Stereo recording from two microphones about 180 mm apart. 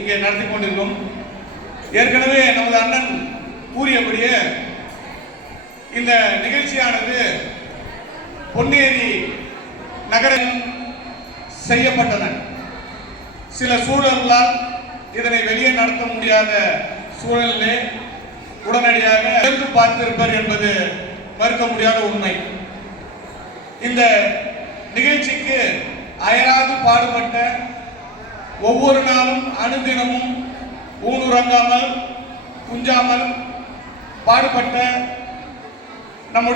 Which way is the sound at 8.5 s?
70° left (ahead or behind).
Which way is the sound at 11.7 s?
65° left (ahead or behind).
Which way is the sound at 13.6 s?
70° left (ahead or behind).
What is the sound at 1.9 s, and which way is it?
A man's voice, 70° left (ahead or behind).